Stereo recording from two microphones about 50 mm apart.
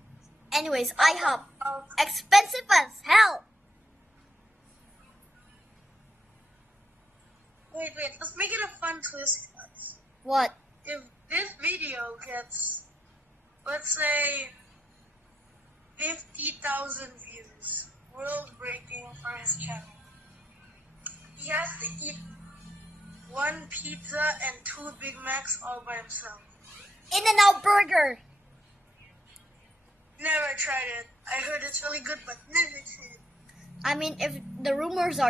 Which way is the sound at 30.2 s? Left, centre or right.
Right.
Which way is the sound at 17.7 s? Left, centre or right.
Right.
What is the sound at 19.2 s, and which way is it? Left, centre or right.
Music, right.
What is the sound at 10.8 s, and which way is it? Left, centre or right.
A woman's voice, right.